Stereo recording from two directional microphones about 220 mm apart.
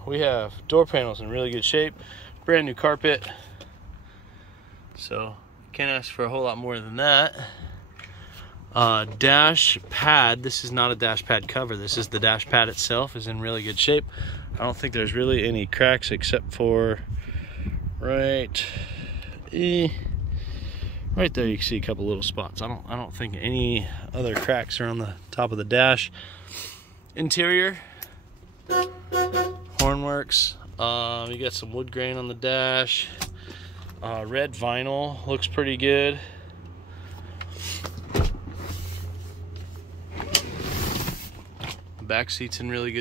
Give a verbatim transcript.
We have door panels in really good shape, brand new carpet, so can't ask for a whole lot more than that. Uh, dash pad, this is not a dash pad cover, this is the dash pad itself, is in really good shape. I don't think there's really any cracks except for right eh, right there. You can see a couple little spots. I don't I don't think any other cracks are on the top of the dash. Interior, Hornworks. Uh, you got some wood grain on the dash. Uh, red vinyl looks pretty good. Back seat's in really good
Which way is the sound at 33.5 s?
Centre (ahead or behind).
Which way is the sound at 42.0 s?
Centre (ahead or behind).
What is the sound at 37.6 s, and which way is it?
Power windows, 10° left (ahead or behind).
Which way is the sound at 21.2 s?
5° left (ahead or behind).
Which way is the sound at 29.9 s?
15° left (ahead or behind).